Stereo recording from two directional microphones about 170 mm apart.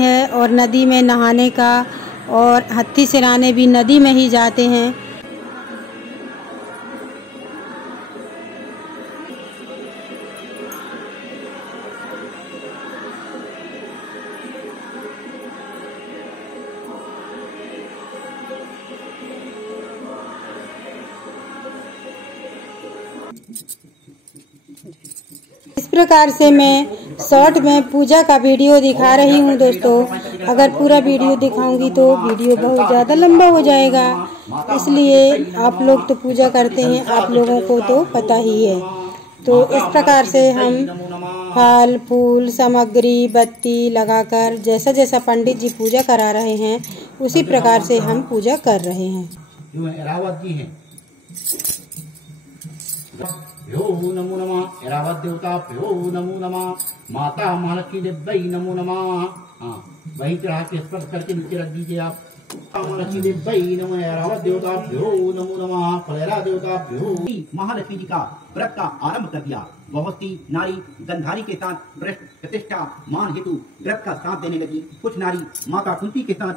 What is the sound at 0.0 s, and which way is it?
Speech, 20° left (ahead or behind).